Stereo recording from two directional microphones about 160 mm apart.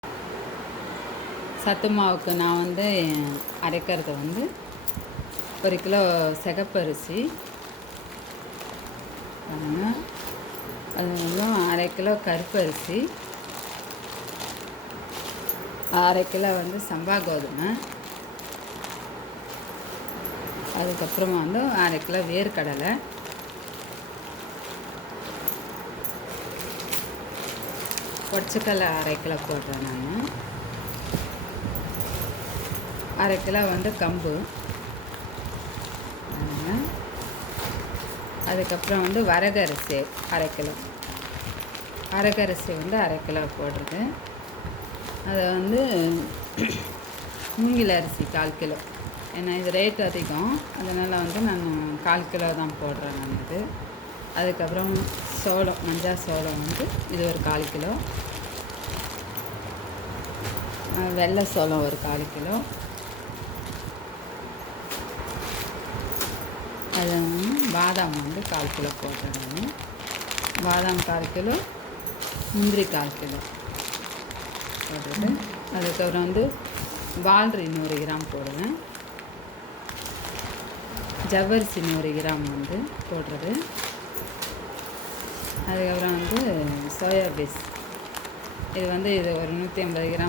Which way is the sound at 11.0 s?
40° left (ahead or behind).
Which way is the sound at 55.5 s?
55° left (ahead or behind).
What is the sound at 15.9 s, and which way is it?
Speech, 35° left (ahead or behind).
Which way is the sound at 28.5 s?
50° left (ahead or behind).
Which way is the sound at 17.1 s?
55° left (ahead or behind).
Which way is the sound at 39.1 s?
55° left (ahead or behind).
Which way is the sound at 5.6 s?
45° left (ahead or behind).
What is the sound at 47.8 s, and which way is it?
Speech, 55° left (ahead or behind).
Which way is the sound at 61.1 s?
45° left (ahead or behind).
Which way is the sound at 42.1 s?
55° left (ahead or behind).